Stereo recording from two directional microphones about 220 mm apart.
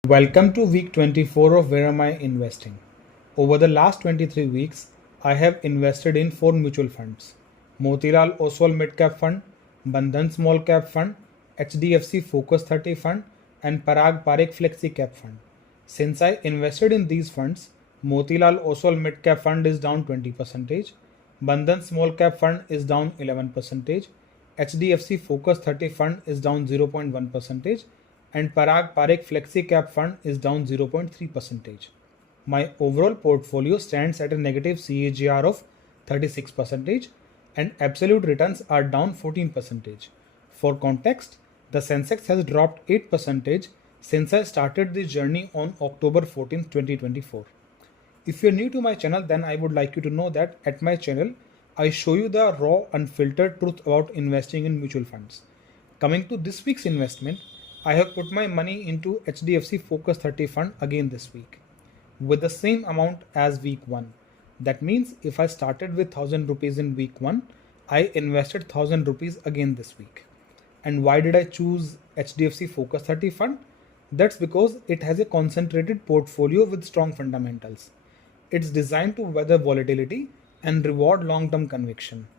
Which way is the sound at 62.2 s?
45° left (ahead or behind).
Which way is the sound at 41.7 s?
50° left (ahead or behind).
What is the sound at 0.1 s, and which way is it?
Speech, 45° left (ahead or behind).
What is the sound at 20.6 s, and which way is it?
Speech, 45° left (ahead or behind).